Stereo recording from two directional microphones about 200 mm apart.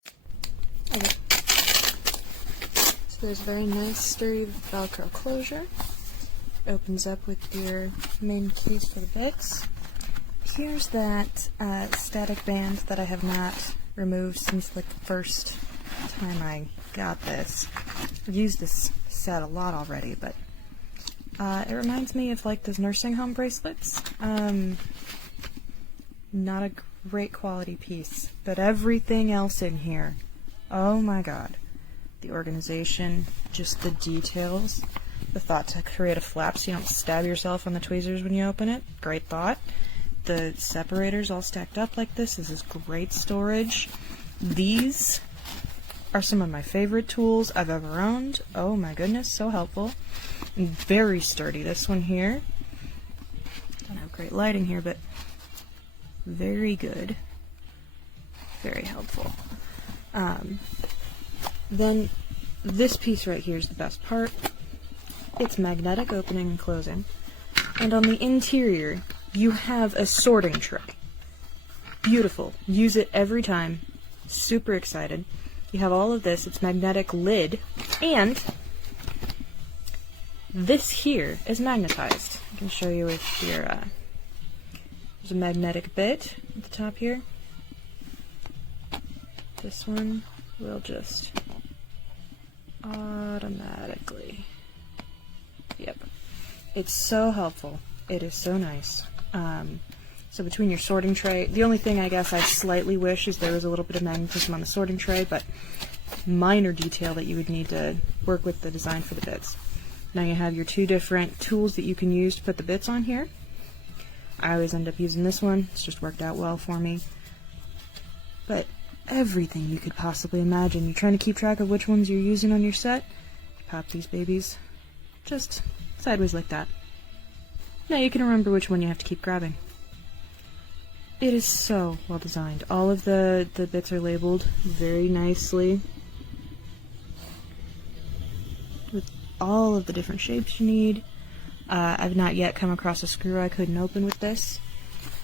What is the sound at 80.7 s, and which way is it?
Speech, 10° left (ahead or behind).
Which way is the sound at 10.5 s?
15° left (ahead or behind).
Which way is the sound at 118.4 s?
15° left (ahead or behind).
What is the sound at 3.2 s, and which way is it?
Speech, 20° left (ahead or behind).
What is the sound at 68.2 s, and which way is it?
Speech, 10° left (ahead or behind).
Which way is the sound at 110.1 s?
10° left (ahead or behind).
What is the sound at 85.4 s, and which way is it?
Speech, 10° left (ahead or behind).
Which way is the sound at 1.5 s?
Centre (ahead or behind).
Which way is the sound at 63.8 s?
15° left (ahead or behind).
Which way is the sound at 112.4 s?
15° left (ahead or behind).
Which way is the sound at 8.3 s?
20° left (ahead or behind).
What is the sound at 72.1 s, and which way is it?
Speech, 10° left (ahead or behind).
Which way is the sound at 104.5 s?
10° left (ahead or behind).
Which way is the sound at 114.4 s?
10° left (ahead or behind).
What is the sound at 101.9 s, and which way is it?
Speech, 5° left (ahead or behind).